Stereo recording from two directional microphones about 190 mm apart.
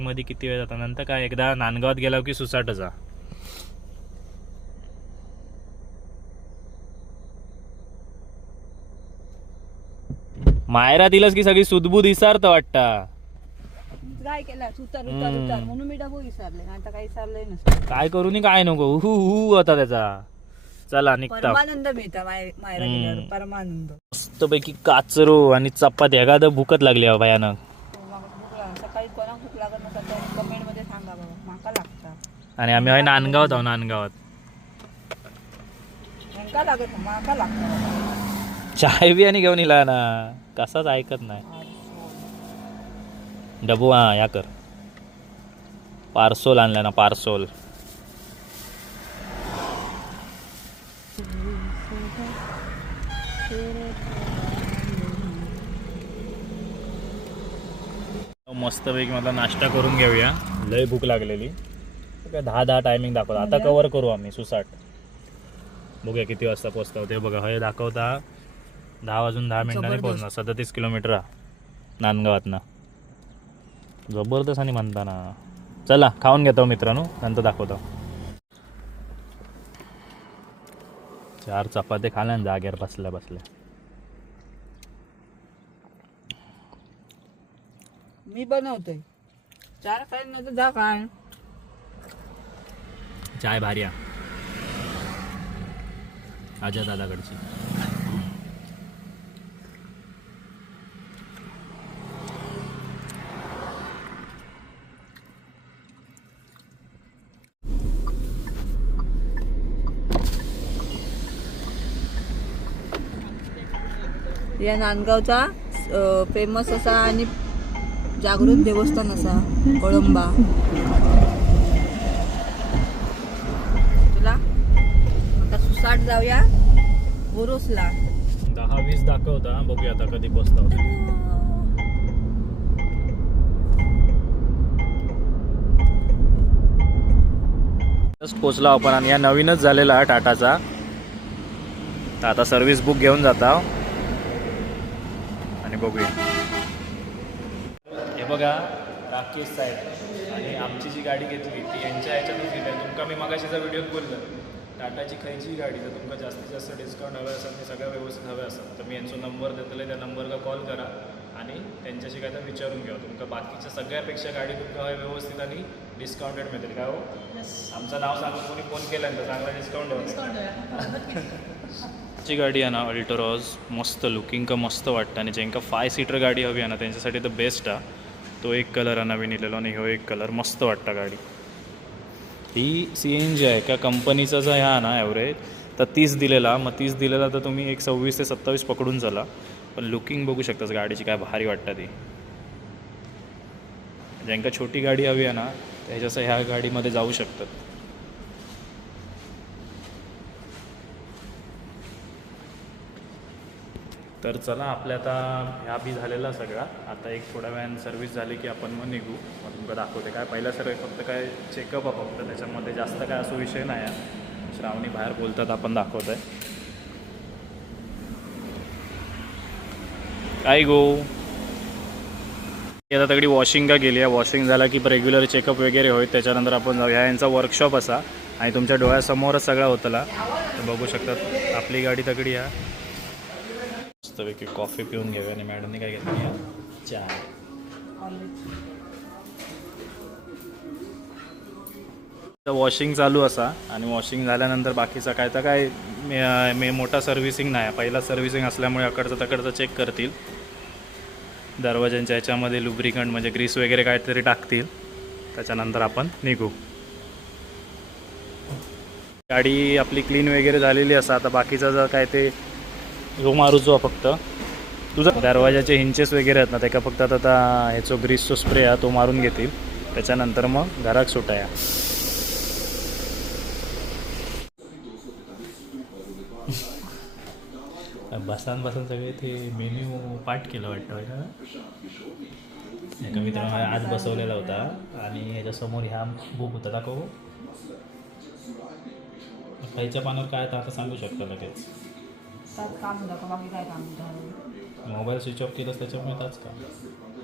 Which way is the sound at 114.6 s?
10° right (ahead or behind).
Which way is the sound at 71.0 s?
15° right (ahead or behind).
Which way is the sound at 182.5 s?
20° right (ahead or behind).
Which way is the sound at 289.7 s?
35° left (ahead or behind).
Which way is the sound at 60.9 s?
15° right (ahead or behind).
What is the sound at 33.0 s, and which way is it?
Speech, 5° right (ahead or behind).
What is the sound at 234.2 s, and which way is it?
Speech, centre (ahead or behind).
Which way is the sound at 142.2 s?
10° right (ahead or behind).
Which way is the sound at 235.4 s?
40° left (ahead or behind).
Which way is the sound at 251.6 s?
5° right (ahead or behind).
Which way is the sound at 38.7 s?
30° right (ahead or behind).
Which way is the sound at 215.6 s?
Centre (ahead or behind).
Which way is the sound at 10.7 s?
25° right (ahead or behind).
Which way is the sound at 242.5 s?
Centre (ahead or behind).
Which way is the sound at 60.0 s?
70° right (ahead or behind).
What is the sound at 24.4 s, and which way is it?
Speech, 25° right (ahead or behind).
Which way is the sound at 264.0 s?
5° right (ahead or behind).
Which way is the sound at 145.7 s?
5° right (ahead or behind).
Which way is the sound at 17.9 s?
20° right (ahead or behind).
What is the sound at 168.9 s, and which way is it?
A man's voice, 5° left (ahead or behind).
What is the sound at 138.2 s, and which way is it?
Speech, 25° right (ahead or behind).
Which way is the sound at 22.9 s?
40° right (ahead or behind).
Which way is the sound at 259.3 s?
5° right (ahead or behind).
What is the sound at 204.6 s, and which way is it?
Speech, 5° right (ahead or behind).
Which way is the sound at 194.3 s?
10° right (ahead or behind).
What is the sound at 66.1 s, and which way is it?
Speech, 40° right (ahead or behind).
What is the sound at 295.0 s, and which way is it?
Speech, 30° left (ahead or behind).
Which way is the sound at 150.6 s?
10° left (ahead or behind).